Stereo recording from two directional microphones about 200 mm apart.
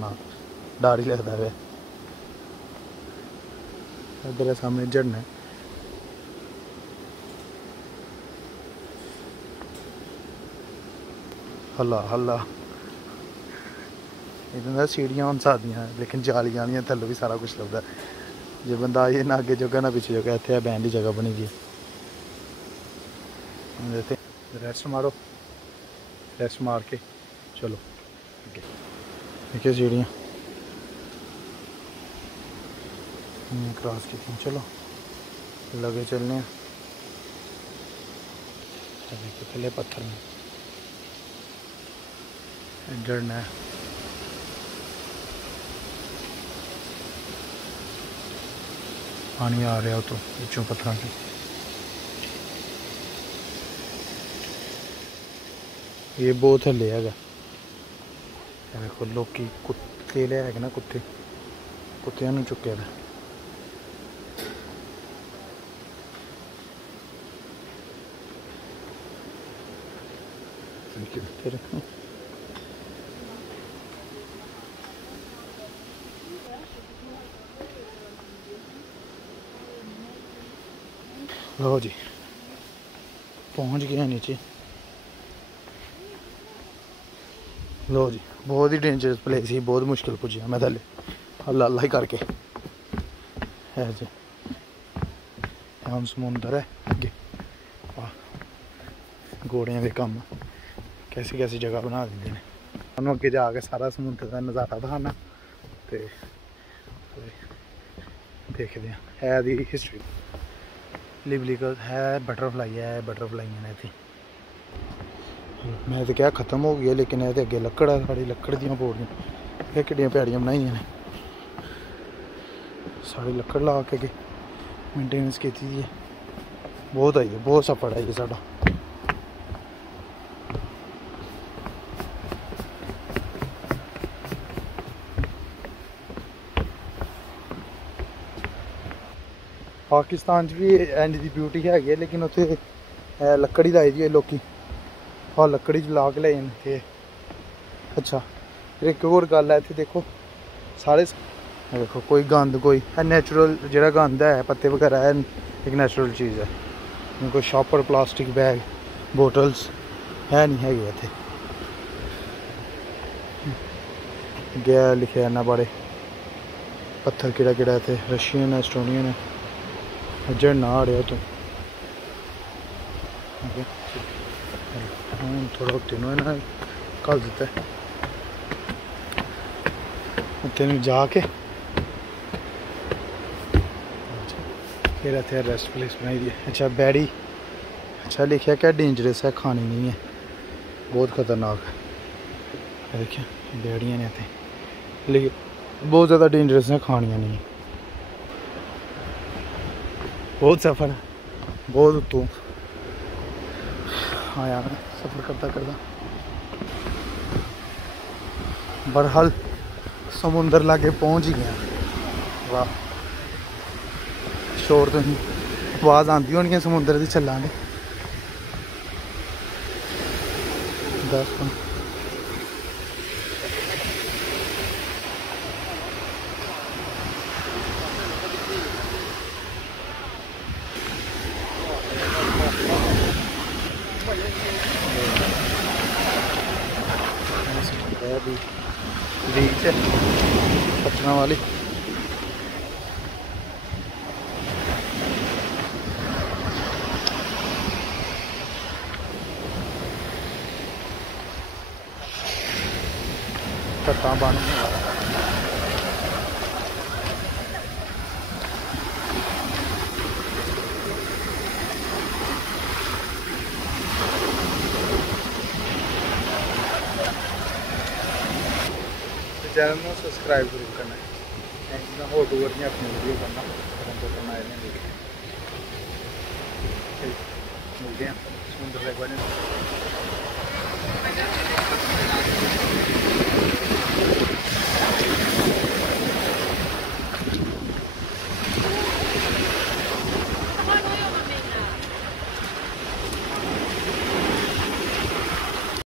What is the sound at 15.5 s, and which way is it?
Speech, centre (ahead or behind).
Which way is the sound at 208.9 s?
5° left (ahead or behind).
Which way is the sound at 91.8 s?
25° left (ahead or behind).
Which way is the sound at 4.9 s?
15° left (ahead or behind).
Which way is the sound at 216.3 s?
15° left (ahead or behind).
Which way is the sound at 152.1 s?
20° left (ahead or behind).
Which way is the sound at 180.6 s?
15° left (ahead or behind).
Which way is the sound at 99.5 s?
Centre (ahead or behind).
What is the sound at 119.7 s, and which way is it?
Speech, 15° left (ahead or behind).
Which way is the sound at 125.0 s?
20° left (ahead or behind).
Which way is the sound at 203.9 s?
20° left (ahead or behind).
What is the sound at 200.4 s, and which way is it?
Speech, 5° left (ahead or behind).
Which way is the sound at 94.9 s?
Centre (ahead or behind).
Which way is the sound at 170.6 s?
10° right (ahead or behind).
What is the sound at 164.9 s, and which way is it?
Speech, centre (ahead or behind).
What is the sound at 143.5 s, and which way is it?
Speech, 15° left (ahead or behind).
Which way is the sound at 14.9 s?
15° left (ahead or behind).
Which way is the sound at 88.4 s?
5° left (ahead or behind).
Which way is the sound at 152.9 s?
Centre (ahead or behind).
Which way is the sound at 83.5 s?
5° left (ahead or behind).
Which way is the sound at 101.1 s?
5° left (ahead or behind).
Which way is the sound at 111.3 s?
Centre (ahead or behind).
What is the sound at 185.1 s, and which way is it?
Speech, 5° left (ahead or behind).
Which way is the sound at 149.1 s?
5° left (ahead or behind).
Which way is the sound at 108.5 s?
5° left (ahead or behind).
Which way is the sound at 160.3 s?
30° left (ahead or behind).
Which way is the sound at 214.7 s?
10° left (ahead or behind).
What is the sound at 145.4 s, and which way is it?
Speech, 15° left (ahead or behind).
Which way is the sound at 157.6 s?
Centre (ahead or behind).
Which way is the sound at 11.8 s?
10° right (ahead or behind).